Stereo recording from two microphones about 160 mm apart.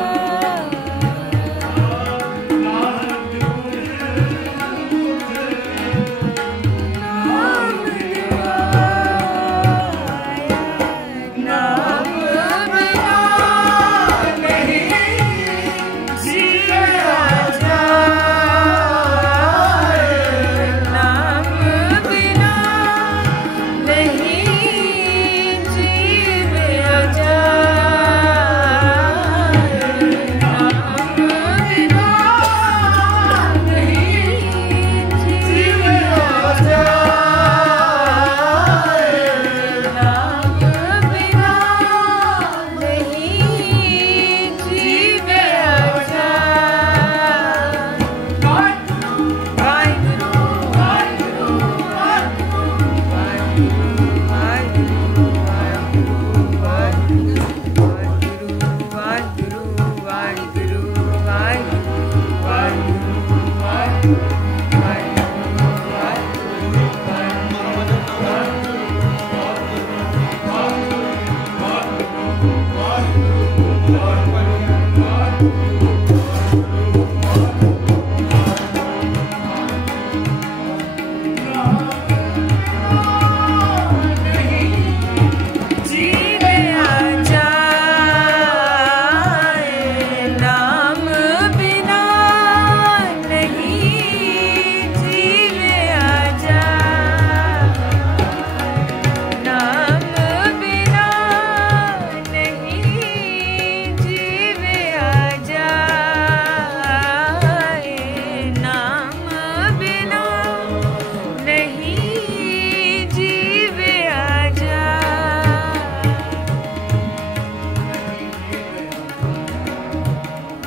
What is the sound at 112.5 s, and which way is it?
Music, 5° left (ahead or behind).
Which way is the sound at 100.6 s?
5° left (ahead or behind).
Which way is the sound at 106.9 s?
5° left (ahead or behind).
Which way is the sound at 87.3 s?
15° left (ahead or behind).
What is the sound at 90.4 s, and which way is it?
Music, 15° left (ahead or behind).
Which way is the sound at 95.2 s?
15° left (ahead or behind).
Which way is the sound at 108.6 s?
Centre (ahead or behind).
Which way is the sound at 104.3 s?
Centre (ahead or behind).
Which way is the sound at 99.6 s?
Centre (ahead or behind).